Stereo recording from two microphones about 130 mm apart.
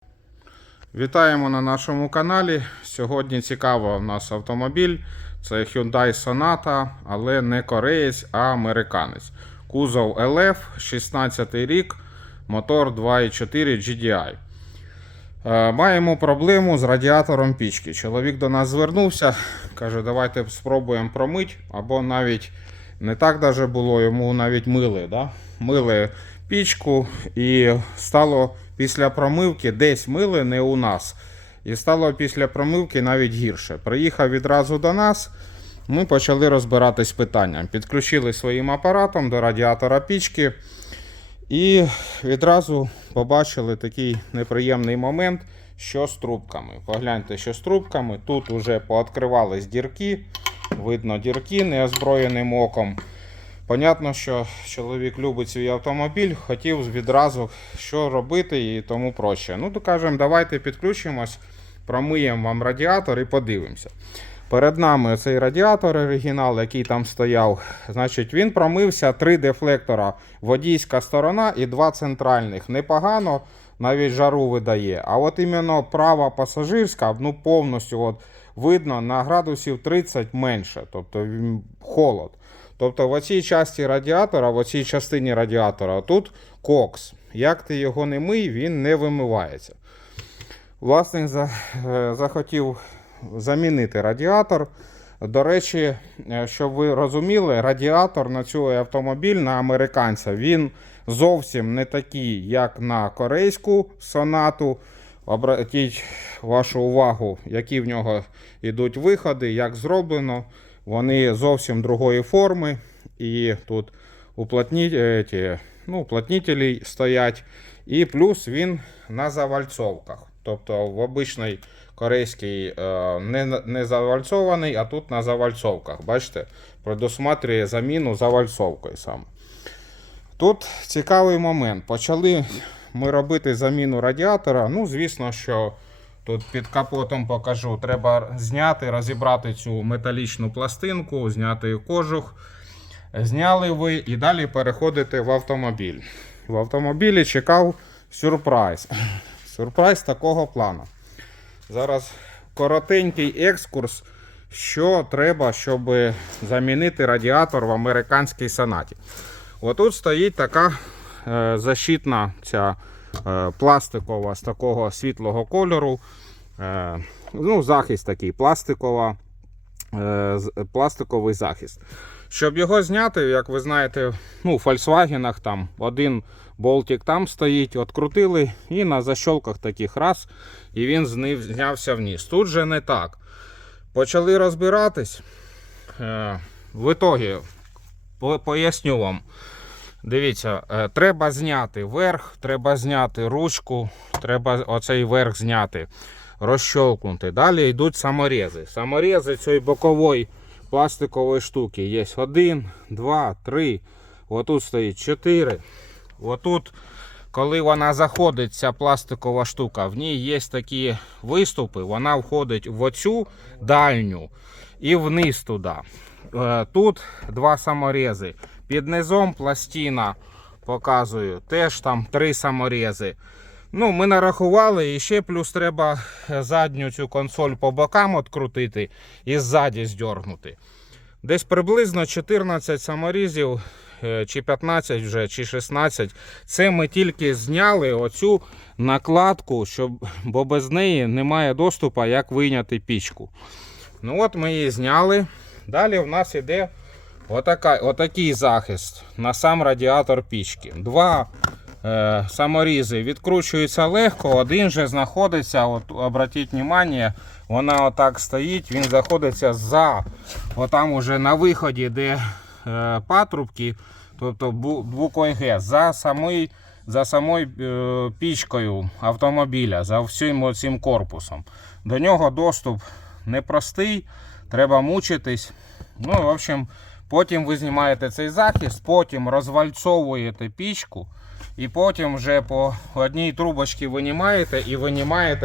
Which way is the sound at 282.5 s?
15° left (ahead or behind).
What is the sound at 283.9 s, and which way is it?
Speech, 40° left (ahead or behind).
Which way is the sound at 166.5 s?
20° right (ahead or behind).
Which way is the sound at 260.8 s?
25° left (ahead or behind).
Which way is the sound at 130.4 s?
25° left (ahead or behind).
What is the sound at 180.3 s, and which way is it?
Speech, centre (ahead or behind).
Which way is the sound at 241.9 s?
5° left (ahead or behind).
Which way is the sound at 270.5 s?
25° left (ahead or behind).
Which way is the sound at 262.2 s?
20° left (ahead or behind).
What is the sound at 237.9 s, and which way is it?
Speech, 5° right (ahead or behind).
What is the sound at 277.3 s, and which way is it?
Speech, 5° left (ahead or behind).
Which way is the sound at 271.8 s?
5° left (ahead or behind).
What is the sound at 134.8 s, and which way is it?
Speech, 15° left (ahead or behind).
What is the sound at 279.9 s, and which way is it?
Speech, centre (ahead or behind).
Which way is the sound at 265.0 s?
25° left (ahead or behind).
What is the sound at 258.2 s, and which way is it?
Speech, 10° right (ahead or behind).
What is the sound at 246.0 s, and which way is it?
Speech, 5° left (ahead or behind).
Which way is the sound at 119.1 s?
Centre (ahead or behind).